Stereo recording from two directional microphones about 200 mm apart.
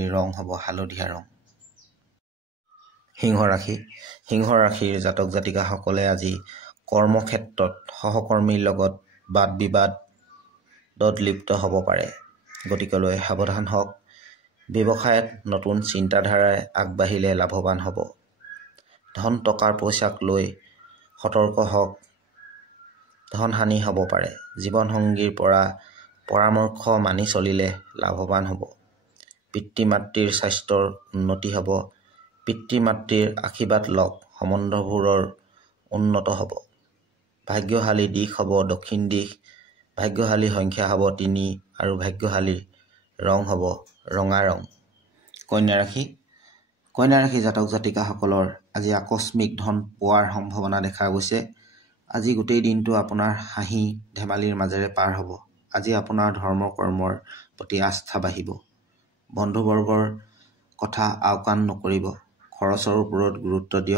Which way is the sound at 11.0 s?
30° right (ahead or behind).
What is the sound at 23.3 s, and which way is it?
Speech, 25° right (ahead or behind).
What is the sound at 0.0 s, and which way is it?
Speech, 15° right (ahead or behind).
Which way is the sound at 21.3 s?
30° right (ahead or behind).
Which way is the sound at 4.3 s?
35° right (ahead or behind).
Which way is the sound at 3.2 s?
15° right (ahead or behind).